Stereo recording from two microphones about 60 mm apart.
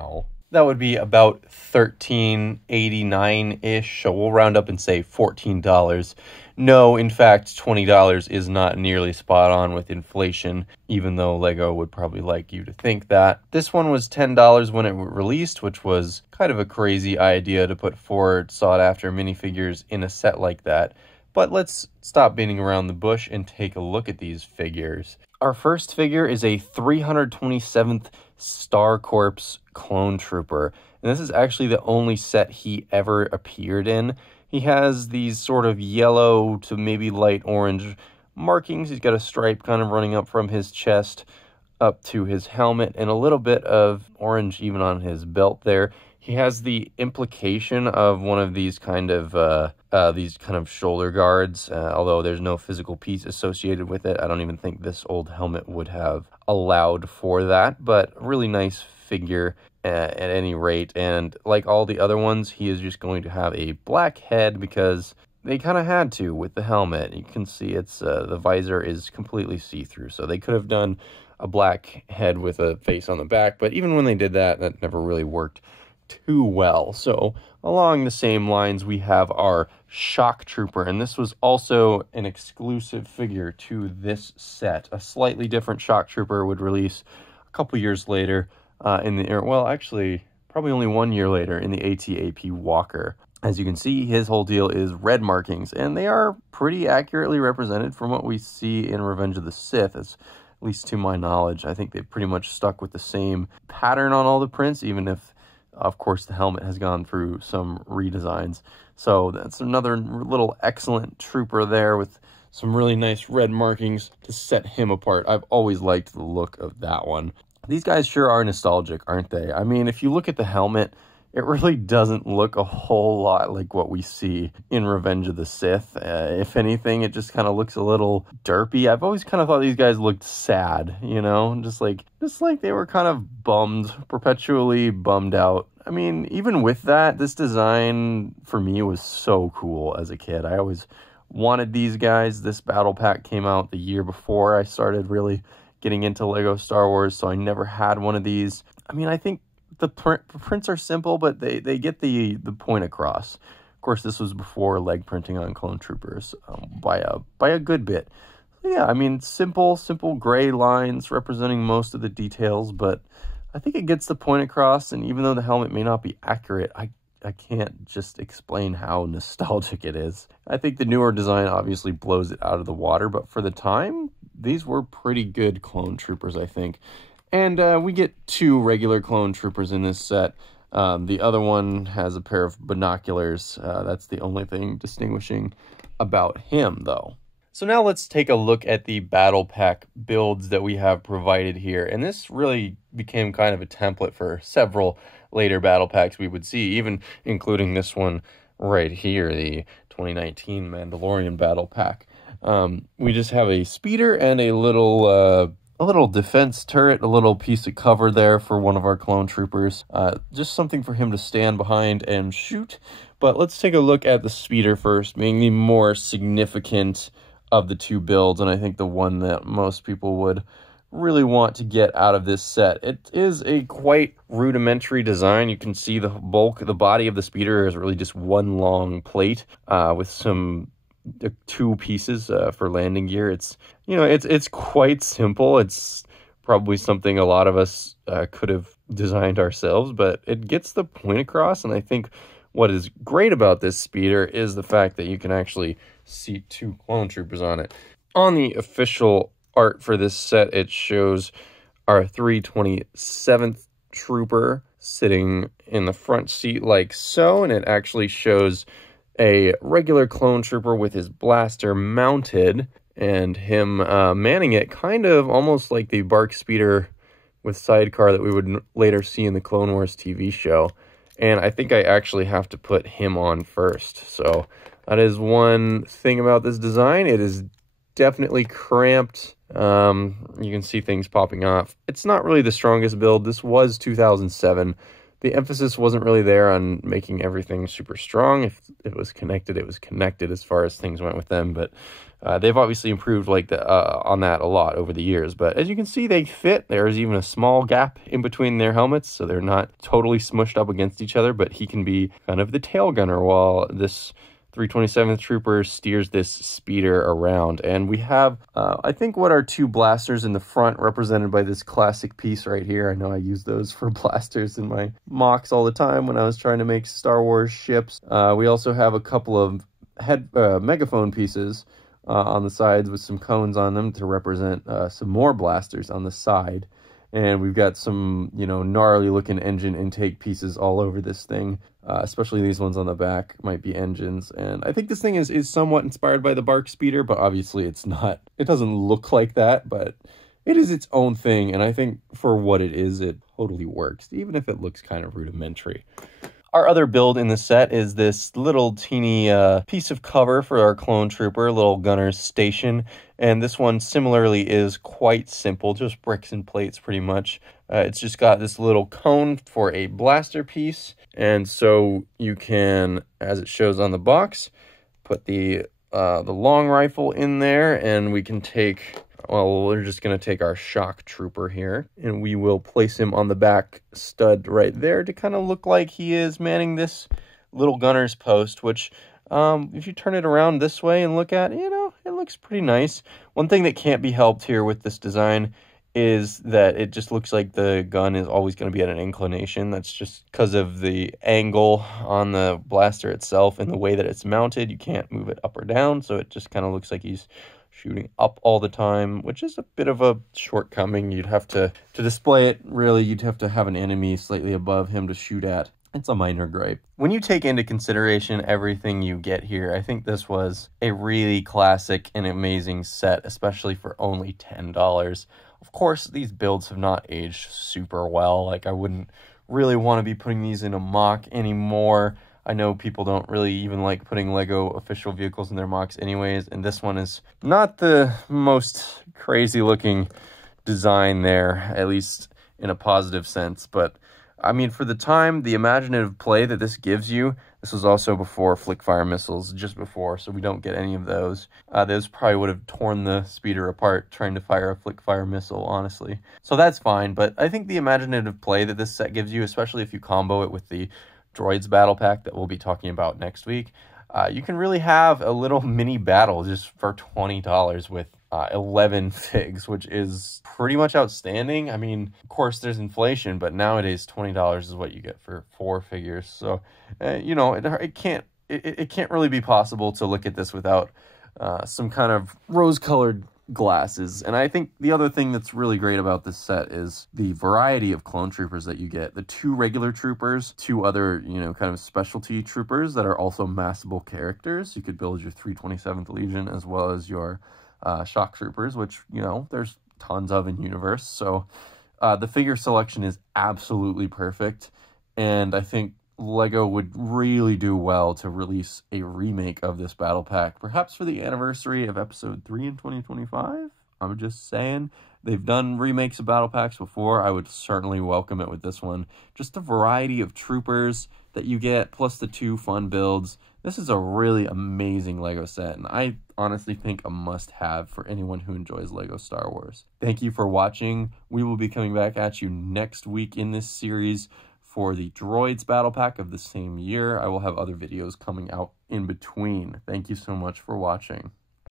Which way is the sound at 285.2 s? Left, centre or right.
Right.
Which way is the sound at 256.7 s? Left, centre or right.
Left.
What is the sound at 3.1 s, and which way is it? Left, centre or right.
Speech, centre.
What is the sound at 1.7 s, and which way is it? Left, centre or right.
Speech, centre.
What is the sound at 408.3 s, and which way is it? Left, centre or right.
Speech, right.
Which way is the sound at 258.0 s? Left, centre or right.
Left.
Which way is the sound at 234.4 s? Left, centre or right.
Centre.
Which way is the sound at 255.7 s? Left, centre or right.
Right.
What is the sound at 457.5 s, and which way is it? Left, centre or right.
Speech, centre.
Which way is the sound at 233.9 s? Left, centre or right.
Right.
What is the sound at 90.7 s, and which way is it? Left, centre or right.
Speech, right.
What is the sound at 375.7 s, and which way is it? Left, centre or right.
Speech, right.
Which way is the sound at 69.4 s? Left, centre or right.
Right.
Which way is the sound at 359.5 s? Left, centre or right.
Centre.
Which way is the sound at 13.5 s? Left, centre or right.
Right.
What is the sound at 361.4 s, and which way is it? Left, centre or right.
Speech, right.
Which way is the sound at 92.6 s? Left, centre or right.
Right.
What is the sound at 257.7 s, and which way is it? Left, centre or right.
Speech, left.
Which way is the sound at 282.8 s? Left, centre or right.
Right.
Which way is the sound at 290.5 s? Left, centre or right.
Right.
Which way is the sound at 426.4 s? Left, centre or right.
Centre.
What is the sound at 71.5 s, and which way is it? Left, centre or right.
Speech, right.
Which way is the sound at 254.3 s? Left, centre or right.
Right.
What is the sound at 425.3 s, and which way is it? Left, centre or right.
Speech, right.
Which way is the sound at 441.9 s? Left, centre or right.
Right.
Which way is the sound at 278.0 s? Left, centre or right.
Right.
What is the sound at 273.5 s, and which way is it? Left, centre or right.
Speech, right.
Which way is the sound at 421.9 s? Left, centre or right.
Right.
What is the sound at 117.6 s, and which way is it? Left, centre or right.
Speech, right.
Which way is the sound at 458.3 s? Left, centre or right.
Right.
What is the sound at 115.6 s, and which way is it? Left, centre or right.
Speech, right.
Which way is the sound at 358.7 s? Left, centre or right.
Right.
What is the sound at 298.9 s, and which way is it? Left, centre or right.
Speech, right.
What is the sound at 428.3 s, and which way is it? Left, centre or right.
Speech, right.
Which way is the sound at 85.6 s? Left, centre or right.
Right.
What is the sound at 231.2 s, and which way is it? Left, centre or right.
Speech, right.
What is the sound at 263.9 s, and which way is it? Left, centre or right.
Speech, right.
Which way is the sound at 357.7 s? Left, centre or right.
Centre.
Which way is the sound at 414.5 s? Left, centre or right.
Right.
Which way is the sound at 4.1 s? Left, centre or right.
Centre.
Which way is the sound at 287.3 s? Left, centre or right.
Right.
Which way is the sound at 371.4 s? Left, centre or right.
Centre.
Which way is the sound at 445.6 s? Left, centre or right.
Right.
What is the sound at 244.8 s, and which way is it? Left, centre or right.
Speech, right.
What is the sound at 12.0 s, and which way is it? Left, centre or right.
Speech, centre.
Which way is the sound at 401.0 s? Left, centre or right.
Right.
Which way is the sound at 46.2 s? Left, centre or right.
Right.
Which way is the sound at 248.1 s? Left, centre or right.
Left.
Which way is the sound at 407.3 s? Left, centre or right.
Right.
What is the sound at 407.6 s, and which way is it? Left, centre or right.
Speech, right.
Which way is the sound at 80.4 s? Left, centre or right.
Right.